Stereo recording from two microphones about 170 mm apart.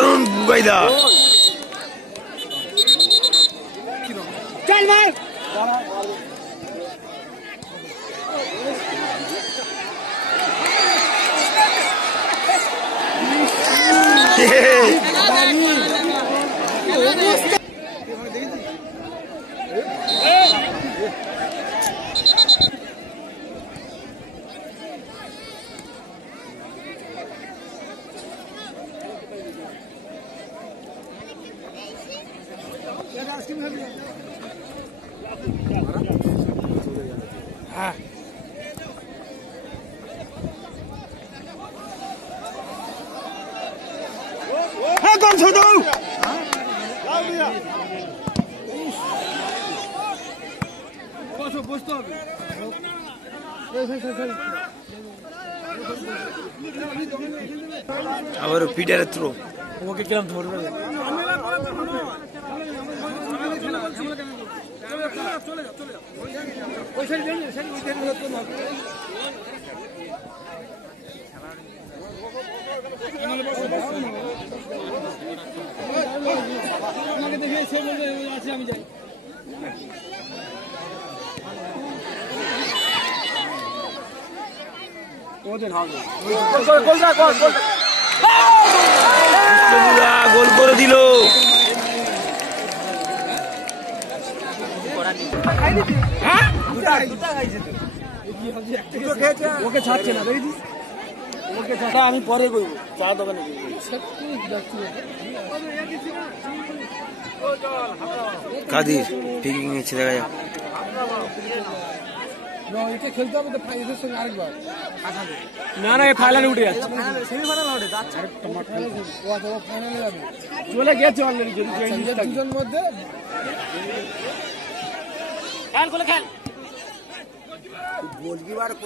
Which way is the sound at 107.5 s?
20° left (ahead or behind).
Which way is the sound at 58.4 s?
5° left (ahead or behind).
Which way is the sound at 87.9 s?
35° left (ahead or behind).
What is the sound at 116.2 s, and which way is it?
A man's voice, 70° right (ahead or behind).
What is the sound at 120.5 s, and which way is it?
A man's voice, 40° right (ahead or behind).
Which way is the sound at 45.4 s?
50° left (ahead or behind).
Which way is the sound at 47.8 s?
50° left (ahead or behind).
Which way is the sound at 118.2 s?
50° right (ahead or behind).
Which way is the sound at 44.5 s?
50° left (ahead or behind).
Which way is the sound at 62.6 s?
15° right (ahead or behind).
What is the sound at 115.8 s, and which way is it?
A man's voice, 90° right.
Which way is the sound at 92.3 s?
20° right (ahead or behind).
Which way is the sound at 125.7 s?
25° left (ahead or behind).